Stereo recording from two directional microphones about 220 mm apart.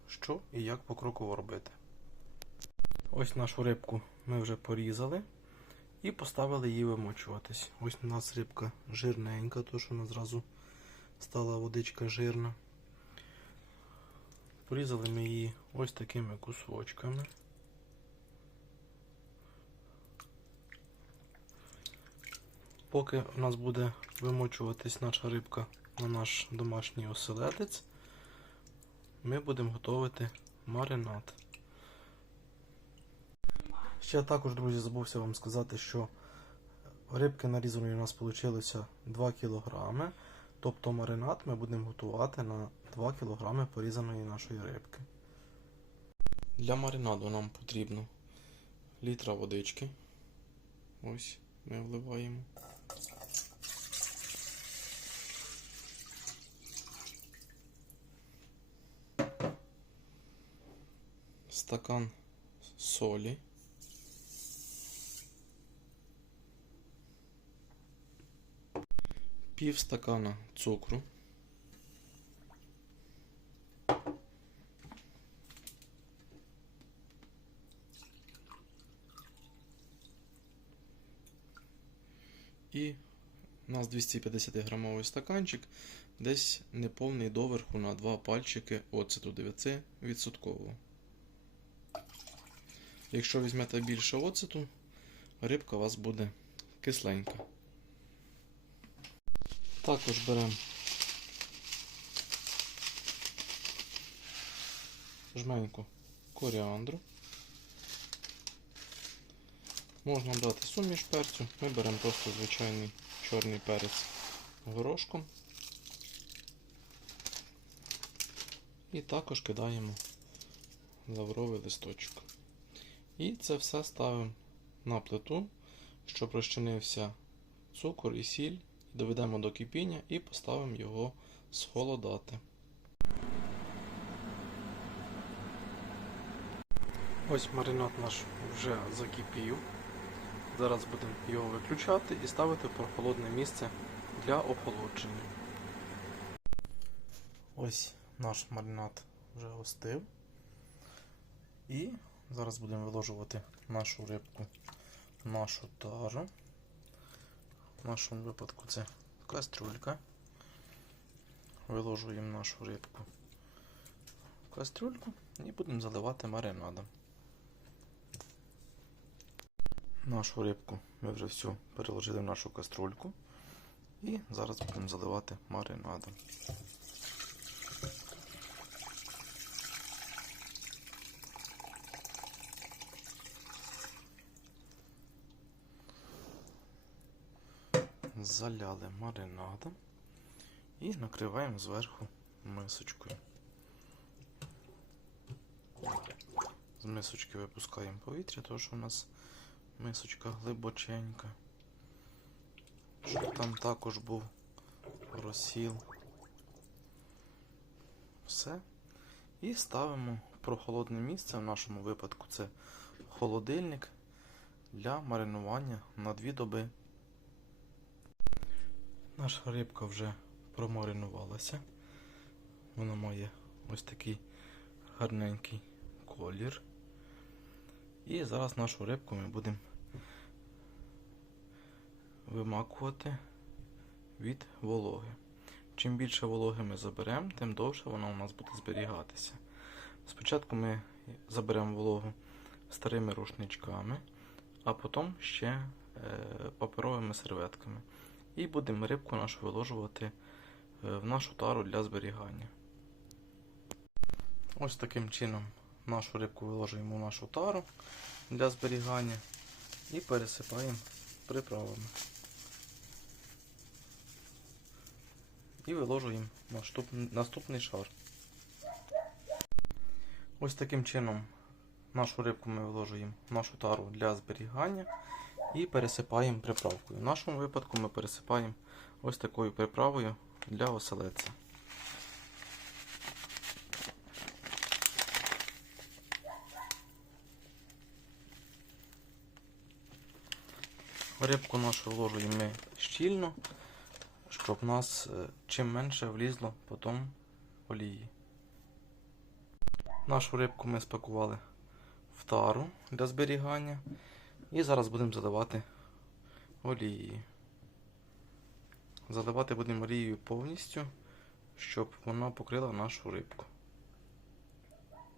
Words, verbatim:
що і як покроково робити. Ось нашу рибку ми вже порізали і поставили її вимочуватись. Ось у нас рибка жирненька, тому що вона зразу стала водичка жирна. Порізали ми її ось такими кусочками. Поки у нас буде вимочуватись наша рибка на наш домашній оселедець, ми будемо готувати маринад. Ще також, друзі, забувся вам сказати, що рибки нарізаної у нас вийшло два кілограми, тобто маринад ми будемо готувати на два кілограми порізаної нашої рибки. Для маринаду нам потрібно літра водички. Ось ми вливаємо. Стакан солі. Пів стакана цукру. І у нас двісті п'ятдесят грамовий стаканчик, десь неповний доверху на два пальчики оцету дев'ять відсотків. Якщо візьмете більше оцету, рибка у вас буде кисленька. Також беремо жменьку коріандру. Можна брати суміш перцю, ми беремо просто звичайний чорний перець горошком. І також кидаємо лавровий листочок. І це все ставимо на плиту, щоб розчинився цукор і сіль. Доведемо до кипіння і поставимо його схолодати. Ось маринад наш вже закипів. Зараз будемо його виключати і ставити в прохолодне місце для охолодження. Ось наш маринад вже остив. І зараз будемо виложувати нашу рибку в нашу тару. В нашому випадку це кастрюлька. Виложуємо нашу рибку в кастрюльку і будемо заливати маринадом. Нашу рибку ми вже всю переложили в нашу каструльку і зараз будемо заливати маринадом. Заляли маринадом і накриваємо зверху мисочкою. З мисочки випускаємо повітря, тому що у нас мисочка глибоченька, щоб там також був розсіл. Все. І ставимо в прохолодне місце, в нашому випадку це холодильник, для маринування на дві доби. Наша рибка вже промаринувалася. Вона має ось такий гарненький колір. І зараз нашу рибку ми будемо вимакувати від вологи. Чим більше вологи ми заберемо, тим довше вона у нас буде зберігатися. Спочатку ми заберемо вологу старими рушничками, а потім ще е, паперовими серветками. І будемо рибку нашу виложувати в нашу тару для зберігання. Ось таким чином нашу рибку виложуємо в нашу тару для зберігання і пересипаємо приправами. І виложуємо наступний шар. Ось таким чином нашу рибку ми виложуємо в нашу тару для зберігання і пересипаємо приправкою. В нашому випадку ми пересипаємо ось такою приправою для оселедця. Рибку нашу вложуємо ми щільно, щоб в нас чим менше влізло потім олії. Нашу рибку ми спакували в тару для зберігання і зараз будемо заливати олією. Заливати будемо олією повністю, щоб вона покрила нашу рибку.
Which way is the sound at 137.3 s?
Centre (ahead or behind).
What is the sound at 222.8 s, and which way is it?
Speech, 5° right (ahead or behind).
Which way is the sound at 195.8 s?
35° left (ahead or behind).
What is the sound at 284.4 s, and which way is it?
Crumpling, 15° left (ahead or behind).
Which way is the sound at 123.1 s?
30° right (ahead or behind).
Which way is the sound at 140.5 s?
Centre (ahead or behind).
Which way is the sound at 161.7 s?
10° right (ahead or behind).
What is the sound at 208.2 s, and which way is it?
Speech, 10° right (ahead or behind).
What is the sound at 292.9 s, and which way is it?
Speech, centre (ahead or behind).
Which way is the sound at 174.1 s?
10° right (ahead or behind).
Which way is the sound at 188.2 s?
10° right (ahead or behind).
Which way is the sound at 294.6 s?
Centre (ahead or behind).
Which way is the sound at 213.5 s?
10° right (ahead or behind).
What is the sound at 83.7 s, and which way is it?
Speech, 40° right (ahead or behind).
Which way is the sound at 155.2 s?
10° right (ahead or behind).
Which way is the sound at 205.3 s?
5° right (ahead or behind).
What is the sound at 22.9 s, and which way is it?
Speech, 5° right (ahead or behind).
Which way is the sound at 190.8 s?
10° right (ahead or behind).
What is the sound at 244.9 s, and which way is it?
Speech, 5° right (ahead or behind).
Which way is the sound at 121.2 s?
30° right (ahead or behind).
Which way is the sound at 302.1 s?
5° right (ahead or behind).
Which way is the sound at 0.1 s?
10° right (ahead or behind).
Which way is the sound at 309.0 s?
5° right (ahead or behind).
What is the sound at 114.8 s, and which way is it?
Speech, 25° right (ahead or behind).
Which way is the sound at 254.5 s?
5° right (ahead or behind).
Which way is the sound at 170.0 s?
10° right (ahead or behind).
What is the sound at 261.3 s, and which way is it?
Speech, 15° right (ahead or behind).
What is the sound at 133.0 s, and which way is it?
Vehicle, centre (ahead or behind).